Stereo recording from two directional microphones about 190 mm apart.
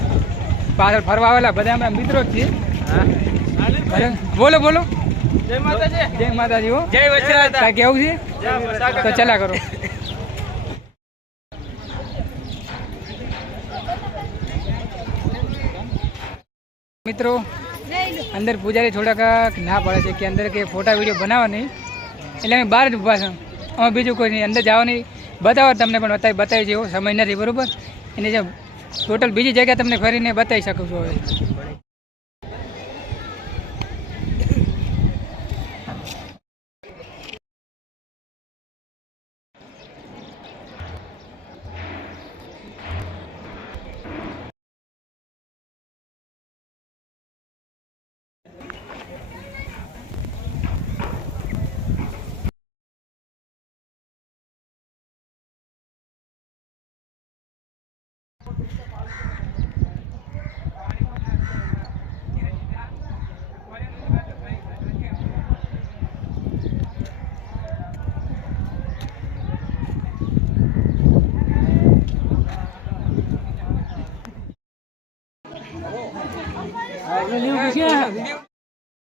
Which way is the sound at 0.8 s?
5° left (ahead or behind).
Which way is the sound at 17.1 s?
5° left (ahead or behind).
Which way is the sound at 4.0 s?
Centre (ahead or behind).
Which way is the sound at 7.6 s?
15° left (ahead or behind).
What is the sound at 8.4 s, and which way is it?
Speech, 5° left (ahead or behind).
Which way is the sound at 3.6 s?
15° left (ahead or behind).